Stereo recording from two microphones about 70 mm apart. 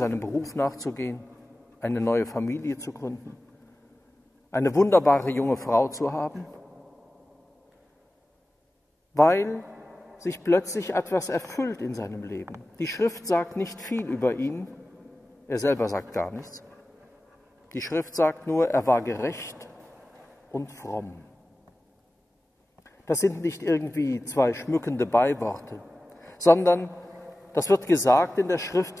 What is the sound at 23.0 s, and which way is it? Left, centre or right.
A man's voice, left.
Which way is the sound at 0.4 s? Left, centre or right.
Left.